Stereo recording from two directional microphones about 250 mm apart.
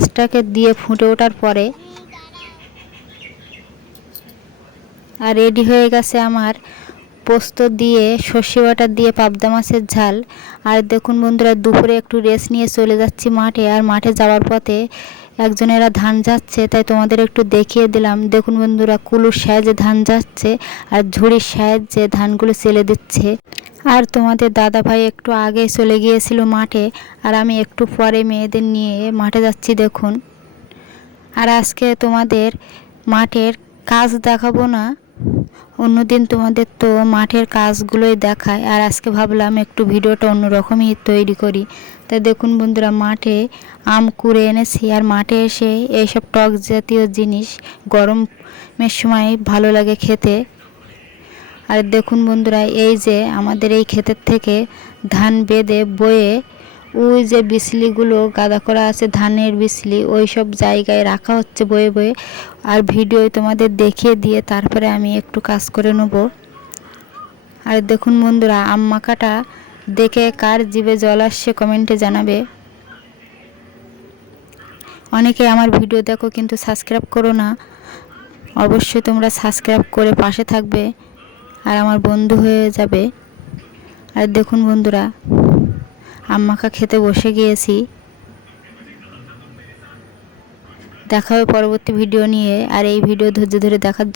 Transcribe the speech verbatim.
মাছটাকে দিয়ে ফুটে ওঠার পরে আর রেডি হয়ে গেছে আমার পোস্ত দিয়ে সর্ষে বাটা দিয়ে পাবদা মাছের ঝাল। আর দেখুন বন্ধুরা, দুপুরে একটু রেস্ট নিয়ে চলে যাচ্ছি মাঠে। আর মাঠে যাওয়ার পথে একজনেরা ধান যাচ্ছে, তাই তোমাদের একটু দেখিয়ে দিলাম। দেখুন বন্ধুরা, কুলুর সাহায্যে ধান যাচ্ছে আর ঝুড়ির সাহায্যে ধানগুলো চেলে দিচ্ছে। আর তোমাদের দাদা ভাই একটু আগে চলে গিয়েছিল মাঠে, আর আমি একটু পরে মেয়েদের নিয়ে মাঠে যাচ্ছি দেখুন। আর আজকে তোমাদের মাঠের কাজ দেখাবো না, অন্যদিন তোমাদের তো মাঠের কাজগুলোই দেখায়। আর আজকে ভাবলাম একটু ভিডিওটা অন্যরকমই তৈরি করি। তাই দেখুন বন্ধুরা, মাঠে আম কুড়ে এনেছি। আর মাঠে এসে এইসব টক জাতীয় জিনিস গরমের সময় ভালো লাগে খেতে। আর দেখুন বন্ধুরা, এই যে আমাদের এই ক্ষেতের থেকে ধান বেঁধে বয়ে ওই যে বিচলিগুলো গাদা করা আছে, ধানের বিচলি, ওই সব জায়গায় রাখা হচ্ছে বয়ে বয়ে। আর ভিডিও তোমাদের দেখিয়ে দিয়ে তারপরে আমি একটু কাজ করে নেব। আর দেখুন বন্ধুরা, আম মাখাটা দেখে কার জিভে জল আসছে কমেন্টে জানাবে। অনেকে আমার ভিডিও দেখো কিন্তু সাবস্ক্রাইব করো না, অবশ্যই তোমরা সাবস্ক্রাইব করে পাশে থাকবে আর আমার বন্ধু হয়ে যাবে। আর দেখুন বন্ধুরা, আম মাখা খেতে বসে গিয়েছি। দেখা হবে পরবর্তী ভিডিও নিয়ে। আর এই ভিডিও ধৈর্য ধরে দেখার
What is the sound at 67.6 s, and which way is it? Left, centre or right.
Speech, left.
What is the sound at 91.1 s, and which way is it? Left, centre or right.
Speech, left.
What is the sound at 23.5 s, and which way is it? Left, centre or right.
Speech, left.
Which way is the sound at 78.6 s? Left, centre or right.
Left.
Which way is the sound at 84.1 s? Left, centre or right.
Left.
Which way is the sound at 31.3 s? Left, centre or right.
Left.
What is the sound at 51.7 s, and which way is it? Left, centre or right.
Speech, left.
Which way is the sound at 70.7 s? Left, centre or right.
Left.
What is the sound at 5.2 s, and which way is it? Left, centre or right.
Speech, left.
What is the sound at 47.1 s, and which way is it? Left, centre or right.
Speech, left.